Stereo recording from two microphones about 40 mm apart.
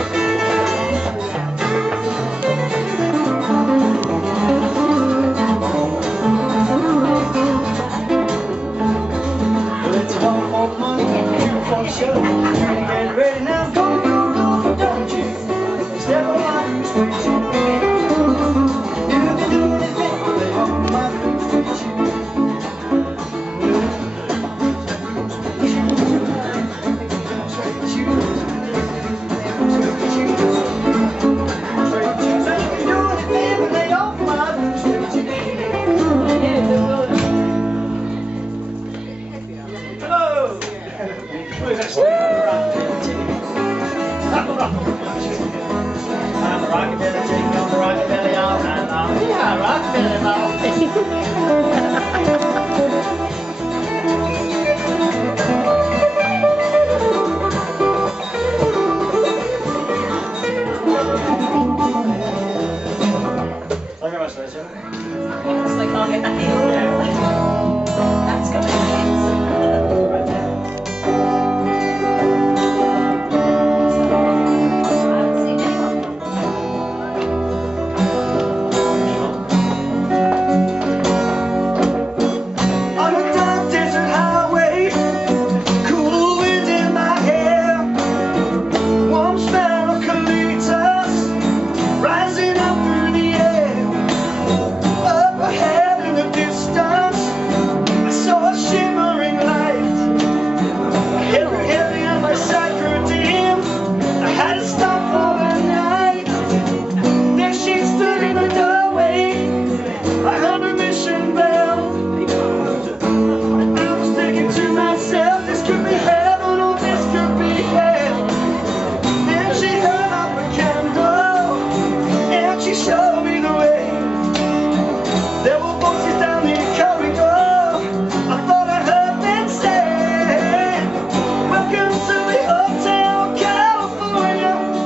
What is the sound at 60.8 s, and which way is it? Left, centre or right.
Music, right.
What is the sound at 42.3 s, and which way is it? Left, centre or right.
Music, centre.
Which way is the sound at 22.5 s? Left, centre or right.
Right.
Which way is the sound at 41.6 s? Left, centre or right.
Centre.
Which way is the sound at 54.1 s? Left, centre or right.
Centre.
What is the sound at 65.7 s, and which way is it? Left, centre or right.
Music, centre.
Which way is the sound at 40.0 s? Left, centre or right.
Right.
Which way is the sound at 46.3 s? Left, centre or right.
Centre.